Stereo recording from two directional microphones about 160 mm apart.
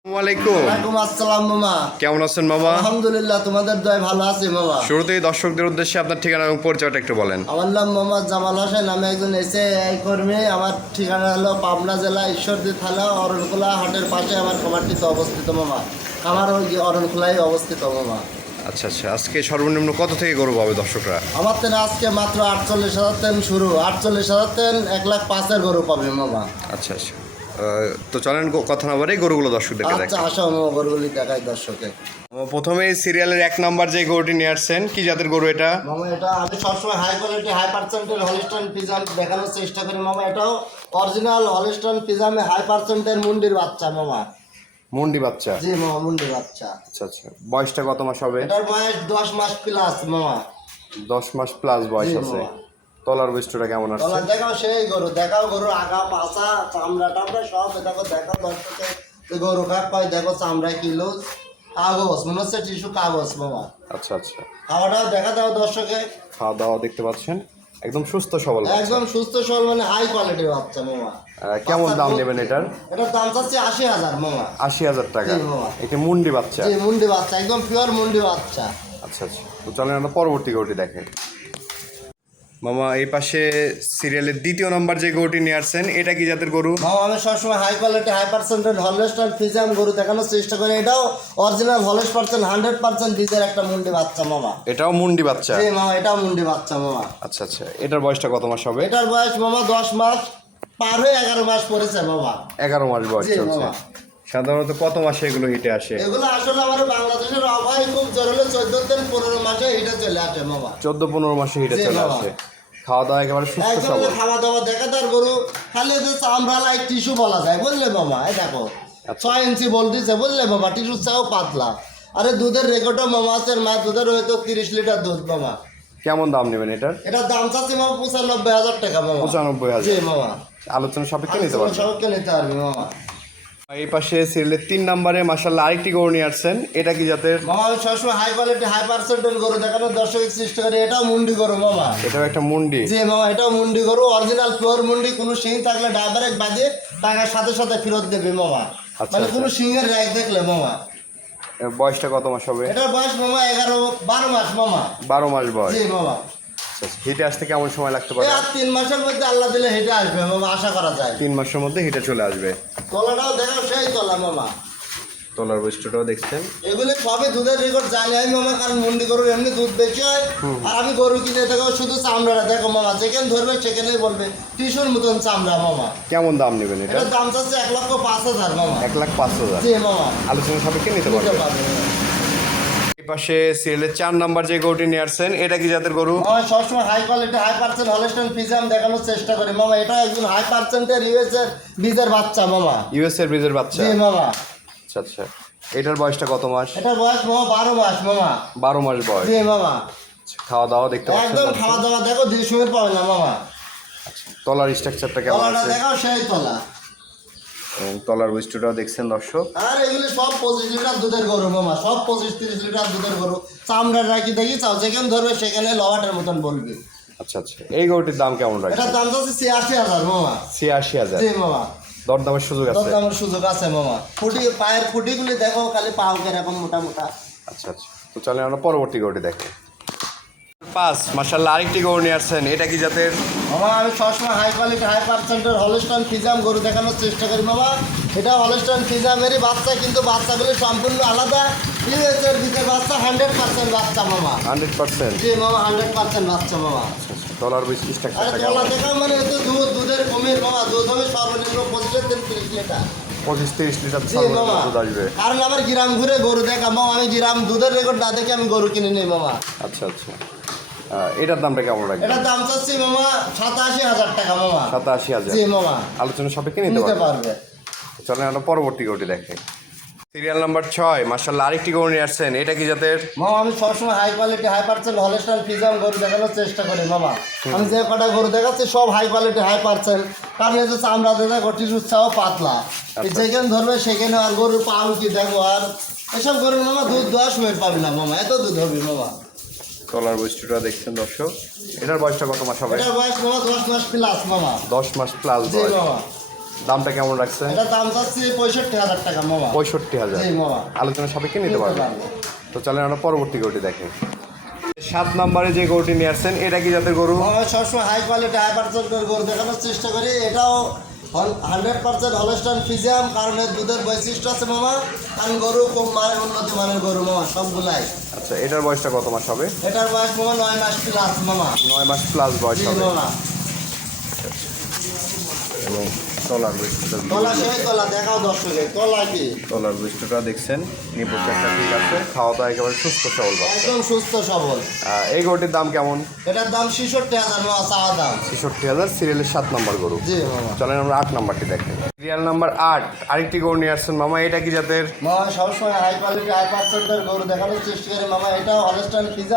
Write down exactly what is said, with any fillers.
কেমন আছেন মামা? আলহামদুলিল্লাহ, তোমাদের দয়ায় ভালো আছি মামা। শুরুতেই দর্শকদের উদ্দেশ্যে আপনার ঠিকানা এবং পরিচয়টা একটু বলেন। আমার নাম মোহাম্মদ জামাল হোসেন, আমি একজন এসএআই কর্মী। আমার ঠিকানা হলো পাবনা জেলা ঈশ্বরদী থানা অরণখোলা হাটের পাশে আমার খামারটিতে অবস্থিত মামা। খামার ওই অরণখোলায় অবস্থিত মামা। আচ্ছা আচ্ছা, আজকে সর্বনিম্ন কত থেকে গরু পাবে দর্শকরা? আমার থেকে আজকে মাত্র আটচল্লিশ হাজার তেন শুরু, আটচল্লিশ হাজার তেন এক লাখ পাঁচের গরু পাবে মামা। আচ্ছা আচ্ছা, তো চলেন কথা না বলে গরুগুলো দর্শকদেরকে দেখাই। আচ্ছা আসো গরুগুলি দেখাই দর্শকে। প্রথমে সিরিয়ালের এক নাম্বার যে গরুটি নিয়ে আসছেন, কি জাতের গরু এটা মামা? এটা আমি সবসময় হাই কোয়ালিটি হাই পার্সেন্টের হলিস্টাইন ফ্রিজিয়ান দেখানোর চেষ্টা করি মামা। এটাও অরিজিনাল হলিস্টাইন ফ্রিজিয়ামে হাই পার্সেন্টের মুন্ডির বাচ্চা মামা। মুন্ডি বাচ্চা? জি মামা, মুন্ডি বাচ্চা। আচ্ছা আচ্ছা, বয়সটা কত মাস হবে? এটার বয়স দশ মাস প্লাস মামা। দশ মাস প্লাস বয়স আছে। তলার বৈশিষ্ট্যটা কেমন আছে? তলা দেখাও, সেই গরু দেখাও, গরু আগা পাছা চামড়া টামড়া সব দেখো, দেখো দর্শকে গরু খাপ পাই, দেখো চামড়া কিলো কাগজ মনে হচ্ছে টিস্যু কাগজ মামা। আচ্ছা আচ্ছা, খাওয়া দাওয়া দেখা দাও দর্শকে। খাওয়া দাওয়া দেখতে পাচ্ছেন, একদম সুস্থ সবল, একদম সুস্থ সবল, মানে হাই কোয়ালিটির বাচ্চা মামা। কেমন দাম নেবেন এটার? এটার দাম চাচ্ছি আশি হাজার মামা। আশি হাজার টাকা? এটা মুন্ডি বাচ্চা? জি মুন্ডি বাচ্চা, একদম পিওর মুন্ডি বাচ্চা। আচ্ছা আচ্ছা, তো চলেন আমরা পরবর্তী গরুটি দেখেন মামা। এই পাশে সিরিয়ালের দ্বিতীয় নম্বর যে গরুটি নিয়ে আসছেন, এটা কি জাতের গরু? মামা আমি সবসময় হাই কোয়ালিটি হাই পার্সেন্টের হলস্টাইন ফ্রিজিয়ান গরু দেখানোর চেষ্টা করি। এটাও original halls percent hundred percent বীজের একটা মুন্ডি বাচ্চা মামা। এটাও মুন্ডি বাচ্চা? জি মামা, এটাও মুন্ডি বাচ্চা মামা। আচ্ছা আচ্ছা, এটার বয়সটা কত মাস হবে? এটার বয়স মামা দশ মাস পার হয়ে এগারো মাস পড়েছে মামা। এগারো মাস বয়স চলছে। সাধারণত কত মাসে এগুলো হিটে আসে? এগুলো আসলে আমার বাংলাদেশের আবহাওয়া খুব জরুরি চোদ্দ থেকে পনেরো মাসে হিটে চলে আসে মামা। চোদ্দ পনেরো মাসে হিটে চলে আসে। খাওয়া দাওয়া একেবারে সুস্থ সবল? খাওয়া দাওয়া দেখা তার গরু খালি চামড়া লাই টিস্যু বলা যায় বুঝলে মামা। এই দেখো ছয় ইঞ্চি বল দিচ্ছে বুঝলে মামা, টিস্যু চাও পাতলা। আরে দুধের রেকর্ডও মামা আছে, মায়ের দুধের হয়তো তিরিশ লিটার দুধ মামা। কেমন দাম নেবেন এটার? এটার দাম চাচ্ছি মামা পঁচানব্বই হাজার টাকা মামা। পঁচানব্বই হাজার? জি মামা, আলোচনা সাপেক্ষে নিতে পারবেন। সাপেক্ষে নিতে পারবি মামা। এই পাশে সিরিয়ালের তিন নম্বরে মাশাআল্লাহ আরেকটি গরু নিয়ে আসছেন, এটা কি জাতের? মামা আমি সবসময় হাই কোয়ালিটি হাই পার্সেন্টের গরু দেখানোর দর্শক চেষ্টা করি। এটাও মুন্ডি গরু মামা। এটাও একটা মুন্ডি? জি মামা, এটাও মুন্ডি গরু, অরিজিনাল পিওর মুন্ডি। কোনো সিং থাকলে ডাইরেক্ট বাজে টাকার সাথে সাথে ফেরত দেবে মামা। মানে কোনো সিংয়ের র্যাক দেখলে মামা। বয়সটা কত মাস হবে? এটার বয়স মামা এগারো বারো মাস মামা। বারো মাস বয়স? জি মামা। হিটে আসতে কেমন সময় লাগতে পারে? আর তিন মাসের মধ্যে আল্লাহ দিলে হিটে আসবে মামা, আশা করা যায়। তিন মাসের মধ্যে হিটে চলে আসবে। তলাটাও দেখাও, সেই তলা মামা। তলার বৈশিষ্ট্যটাও দেখছেন? এগুলো সবই দুধের রেকর্ড জানি আমি মামা, কারণ মুন্ডি গরুর এমনি দুধ বেশি হয়। আর আমি গরু কিনে দেখো শুধু চামড়াটা দেখো মামা, যেখানে ধরবে সেখানেই বলবে টিস্যুর মতন চামড়া মামা। কেমন দাম নেবেন এটা? এটার দাম চাচ্ছে এক লক্ষ পাঁচ হাজার মামা। এক লাখ পাঁচ হাজার? জি মামা, আলোচনা সাপেক্ষে নিতে পারবেন। পাশে সিরিয়ালের চার নাম্বার যে গরুটি নিয়ে আসছেন, এটা কি জাতের গরু? আমি সবসময় high quality high percent Holstein Friesian দেখানোর চেষ্টা করি মামা। এটা একজন হাই পার্সেন্টের ইউএস এর বীজের বাচ্চা মামা। ইউএস এর বীজের বাচ্চা? জি মামা। আচ্ছা আচ্ছা, এটার বয়সটা কত মাস? এটার বয়স মামা বারো মাস মামা। বারো মাস বয়স? জি মামা। খাওয়া দাওয়া দেখতে পাচ্ছেন? একদম খাওয়া দাওয়া দেখো দুই সময় পাবে না মামা। তলার স্ট্রাকচারটা কেমন আছে? তলাটা দেখো সেই তলা। এবং তলার বৈশিষ্ট্যটাও দেখছেন দর্শক। আর এগুলো সব পঁচিশ লিটার দুধের গরু মামা, সব পঁচিশ তিরিশ লিটার দুধের গরু। চামড়া রাখি দেখি চাও যেখানে ধরবে সেখানে লওয়াটের মতন বলবে। আচ্ছা আচ্ছা, এই গরুটির দাম কেমন রাখছে? এটার দাম হচ্ছে ছিয়াশি হাজার মামা। ছিয়াশি হাজার? জি মামা। দরদামের সুযোগ আছে? দরদামের সুযোগ আছে মামা। ফুটি পায়ের ফুটিগুলি দেখো খালি পাও এরকম মোটা মোটা। আচ্ছা আচ্ছা, তো চলে আমরা পরবর্তী গরুটি দেখি। পাঁচ মাশাআল্লাহ আরেকটি গরু নিয়ে আসছেন, এটা কি জাতের? মামা আমি সবসময় হাই কোয়ালিটি হাই পার্সেন্টের হলস্টাইন ফ্রিজিয়ান গরু দেখানোর চেষ্টা করি মামা। এটা হলস্টাইন ফ্রিজিয়ানেরই বাচ্চা, কিন্তু বাচ্চাগুলি সম্পূর্ণ আলাদা। ইউএসের দিকের বাচ্চা হান্ড্রেড পার্সেন্ট বাচ্চা মামা। Hundred percent? জি মামা, হান্ড্রেড পার্সেন্ট বাচ্চা মামা। তলার বৈশিষ্ট্য তলা দেখা মানে তো দুধ দুধের কমের মামা, দুধ হবে সর্বনিম্ন পঁচিশ তিরিশ লিটার। পঁচিশ তিরিশ লিটার দুধ আসবে। কারণ আমার গ্রাম ঘুরে গরু দেখা মামা, আমি গ্রাম দুধের রেকর্ড না দেখে আমি গরু কিনে নিই মামা। আচ্ছা আচ্ছা, এটার দামটা কেমন রাখবে? এটার দাম চাচ্ছি মামা সাতাশি হাজার টাকা মামা। সাতাশি হাজার? জি মামা। আলোচনা সাপেক্ষে নিতে পারবে। চলেন আমরা পরবর্তী গরুটি দেখে। সিরিয়াল নাম্বার ছয় মাশাআল্লাহ আরেকটি গরু নিয়ে আসছেন, এটা কি জাতের? মামা আমি সবসময় high quality high percent Holstein Friesian গরু দেখানোর চেষ্টা করি মামা। আমি যে কটা গরু দেখাচ্ছি সব হাই কোয়ালিটি হাই পার্সেন্ট। কারণ এই যে চামড়া দেখো গটি উৎসাহ পাতলা, যেখানে ধরবে সেখানে। আর গরুর পাও কি দেখো, আর এসব গরুর মামা দুধ দোয়া সময় পাবে না মামা, এত দুধ হবে মামা। তলার বৈশিষ্ট্যটা দেখছেন দর্শক। এটার বয়সটা কত মাস হবে? এটার বয়স মামা দশ মাস প্লাস মামা। দশ মাস প্লাস বয়স? জি মামা। দামটা কেমন রাখছেন? এটা দাম চাচ্ছি পঁয়ষট্টি হাজার টাকা মামা। পঁয়ষট্টি হাজার? জি মামা। আলোচনা সাপেক্ষে নিতে পারবেন। তো চলেন আমরা পরবর্তী গরুটি দেখি। সাত নম্বরে যে গরুটি নিয়ে আসছেন, এটা কি জাতের গরু? সবসময় হাই কোয়ালিটি হাই পার্সেন্টের গরু দেখানোর চেষ্টা করি। এটাও হান্ড্রেড পার্সেন্ট হলস্টাইন ফ্রিজিয়ান। কারণ এর দুধের বৈশিষ্ট্য আছে মামা। কারণ গরু কম মানের উন্নত মানের গরু মামা সবগুলাই। আচ্ছা, এটার বয়সটা কত মাস হবে? এটার বয়স মামা নয় মাস প্লাস মামা। নয় মাস প্লাস বয়স হবে মামা। এবং তলার বৈশিষ্ট্য তলা সেই তলা দেখাও দর্শকে, তলা কি তলার বৈশিষ্ট্যটা দেখছেন। নিপোচারটা ঠিক আছে, খাওয়া দাওয়া একেবারে সুস্থ সবল, একদম সুস্থ সবল। এই গরুটির দাম কেমন? এটার দাম ছেষট্টি হাজার চাওয়া দাম। ছেষট্টি হাজার? সিরিয়ালের সাত নম্বর গরু। জি মামা। চলেন আমরা আট নম্বরটি দেখেন। সিরিয়াল নাম্বার আট আরেকটি গরু নিয়ে আসছেন মামা, এটা কি জাতের? মামা সবসময় হাই কোয়ালিটি হাই পার্সেন্টের গরু দেখানোর চেষ্টা করি মামা। এটা হলস্টাইন ফ্রিজিয়ান।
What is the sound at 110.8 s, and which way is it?
Speech, 20° right (ahead or behind).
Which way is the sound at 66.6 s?
15° right (ahead or behind).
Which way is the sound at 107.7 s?
40° left (ahead or behind).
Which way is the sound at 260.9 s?
15° right (ahead or behind).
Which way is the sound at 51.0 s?
20° right (ahead or behind).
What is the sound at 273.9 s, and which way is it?
Speech, 40° left (ahead or behind).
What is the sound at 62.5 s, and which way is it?
A man's voice, 30° left (ahead or behind).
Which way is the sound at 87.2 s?
40° left (ahead or behind).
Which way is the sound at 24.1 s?
30° right (ahead or behind).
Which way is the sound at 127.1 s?
50° left (ahead or behind).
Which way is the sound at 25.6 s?
5° right (ahead or behind).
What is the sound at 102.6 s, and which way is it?
Speech, 20° right (ahead or behind).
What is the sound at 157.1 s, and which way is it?
Speech, 20° right (ahead or behind).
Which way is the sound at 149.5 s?
50° left (ahead or behind).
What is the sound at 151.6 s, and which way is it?
Speech, 15° right (ahead or behind).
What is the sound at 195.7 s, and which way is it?
Speech, 15° right (ahead or behind).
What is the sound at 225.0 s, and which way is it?
A man's voice, 40° left (ahead or behind).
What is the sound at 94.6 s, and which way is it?
Speech, 10° right (ahead or behind).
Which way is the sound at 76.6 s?
30° left (ahead or behind).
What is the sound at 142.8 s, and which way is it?
A man's voice, 35° left (ahead or behind).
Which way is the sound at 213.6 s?
40° left (ahead or behind).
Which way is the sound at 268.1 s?
10° right (ahead or behind).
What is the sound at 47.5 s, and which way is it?
Speech, 15° right (ahead or behind).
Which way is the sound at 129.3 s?
15° right (ahead or behind).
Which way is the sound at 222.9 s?
40° left (ahead or behind).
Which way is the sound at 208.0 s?
Centre (ahead or behind).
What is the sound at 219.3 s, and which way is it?
Speech, 50° left (ahead or behind).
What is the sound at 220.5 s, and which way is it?
Speech, 25° right (ahead or behind).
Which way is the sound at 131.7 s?
55° left (ahead or behind).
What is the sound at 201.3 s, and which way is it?
A man's voice, 45° left (ahead or behind).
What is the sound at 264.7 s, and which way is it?
A man's voice, 15° right (ahead or behind).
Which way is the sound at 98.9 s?
35° left (ahead or behind).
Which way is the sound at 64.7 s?
45° left (ahead or behind).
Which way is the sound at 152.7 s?
55° left (ahead or behind).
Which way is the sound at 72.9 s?
40° left (ahead or behind).